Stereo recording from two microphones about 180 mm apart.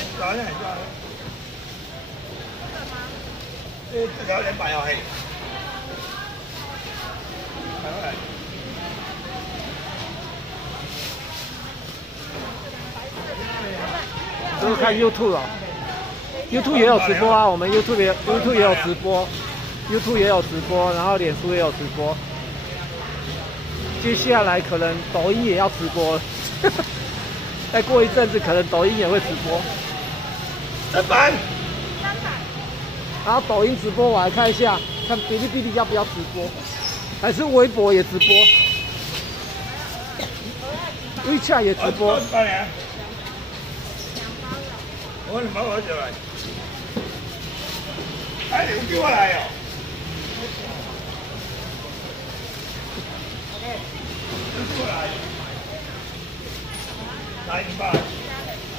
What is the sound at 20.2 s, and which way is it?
Speech, 15° left (ahead or behind).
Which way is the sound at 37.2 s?
15° left (ahead or behind).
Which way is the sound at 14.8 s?
10° left (ahead or behind).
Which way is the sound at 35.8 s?
20° left (ahead or behind).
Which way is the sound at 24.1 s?
10° left (ahead or behind).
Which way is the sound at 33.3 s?
20° left (ahead or behind).